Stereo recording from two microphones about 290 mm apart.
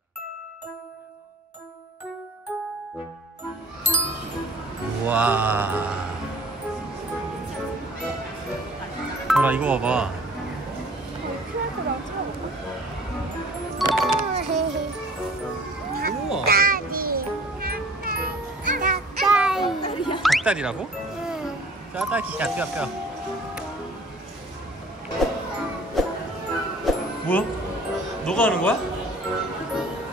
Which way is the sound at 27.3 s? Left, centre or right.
Centre.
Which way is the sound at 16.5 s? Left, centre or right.
Right.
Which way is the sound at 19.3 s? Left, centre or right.
Centre.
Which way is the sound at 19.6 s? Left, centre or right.
Centre.